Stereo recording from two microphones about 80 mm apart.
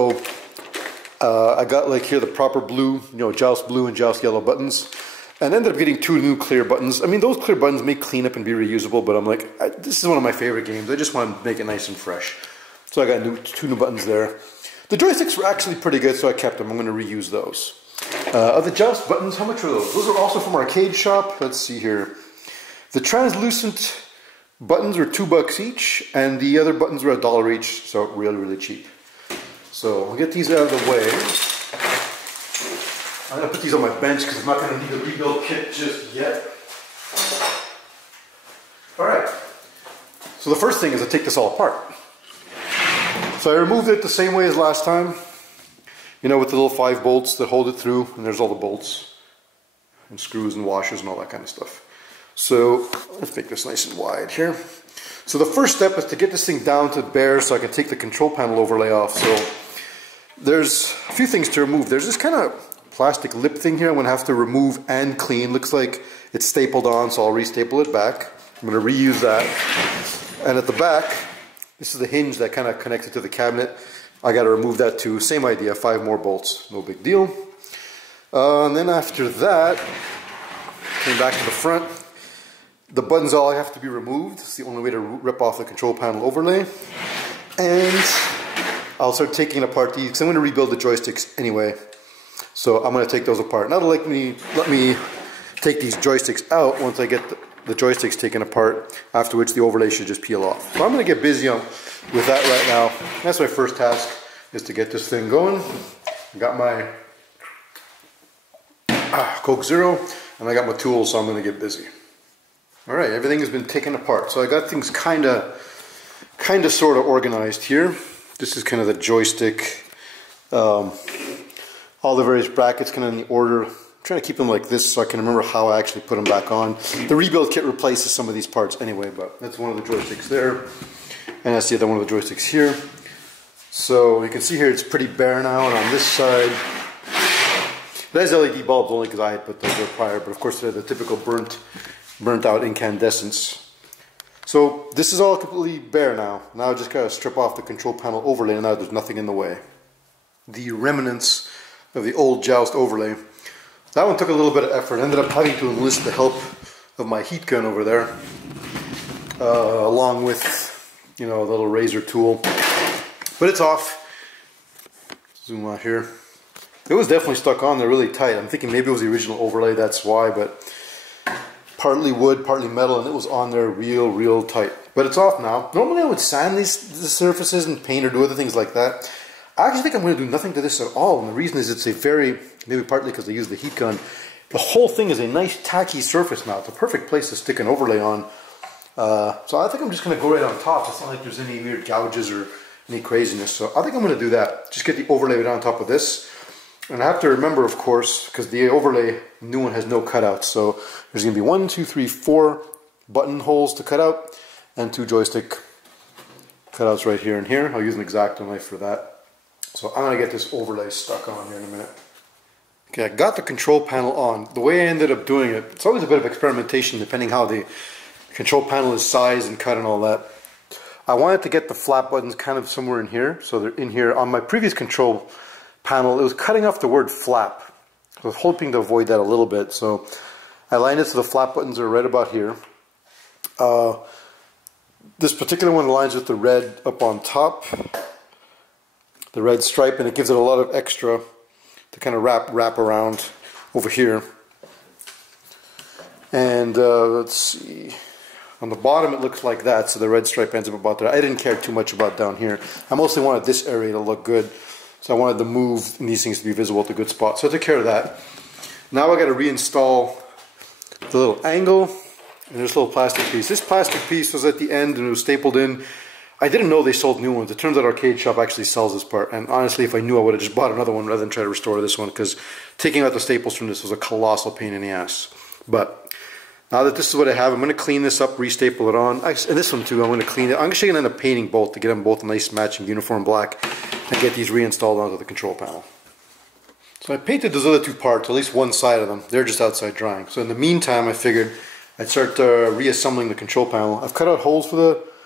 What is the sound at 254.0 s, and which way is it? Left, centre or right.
Speech, left.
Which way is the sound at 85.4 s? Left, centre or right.
Right.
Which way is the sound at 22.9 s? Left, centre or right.
Right.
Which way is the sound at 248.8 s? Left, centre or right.
Centre.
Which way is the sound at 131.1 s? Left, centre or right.
Centre.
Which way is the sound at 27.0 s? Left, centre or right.
Right.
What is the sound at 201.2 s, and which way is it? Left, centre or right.
Speech, centre.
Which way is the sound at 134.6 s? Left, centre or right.
Left.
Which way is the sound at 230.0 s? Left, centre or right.
Left.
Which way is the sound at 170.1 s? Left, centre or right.
Left.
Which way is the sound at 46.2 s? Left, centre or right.
Right.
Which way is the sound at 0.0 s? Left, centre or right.
Centre.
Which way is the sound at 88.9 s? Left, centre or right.
Right.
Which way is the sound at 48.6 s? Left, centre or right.
Centre.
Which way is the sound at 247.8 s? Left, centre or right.
Left.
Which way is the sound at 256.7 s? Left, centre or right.
Centre.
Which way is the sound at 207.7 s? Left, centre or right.
Centre.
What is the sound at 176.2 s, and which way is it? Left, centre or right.
Speech, left.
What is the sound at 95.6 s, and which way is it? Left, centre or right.
Speech, right.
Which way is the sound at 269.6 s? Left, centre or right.
Right.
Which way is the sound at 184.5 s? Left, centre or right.
Left.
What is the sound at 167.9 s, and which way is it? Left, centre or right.
Speech, left.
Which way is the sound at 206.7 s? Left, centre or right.
Left.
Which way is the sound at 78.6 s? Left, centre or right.
Right.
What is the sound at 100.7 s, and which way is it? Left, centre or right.
Speech, centre.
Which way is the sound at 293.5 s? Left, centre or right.
Left.